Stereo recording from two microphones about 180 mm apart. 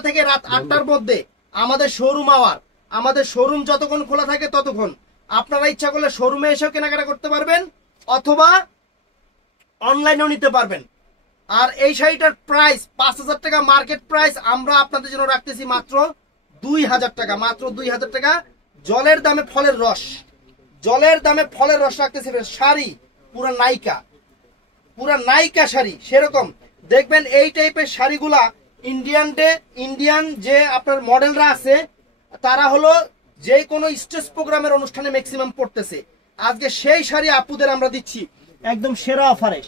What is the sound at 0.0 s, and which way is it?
A man's voice, 30° left (ahead or behind).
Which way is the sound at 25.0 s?
25° left (ahead or behind).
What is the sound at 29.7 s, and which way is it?
Speech, 25° left (ahead or behind).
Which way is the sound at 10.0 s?
25° left (ahead or behind).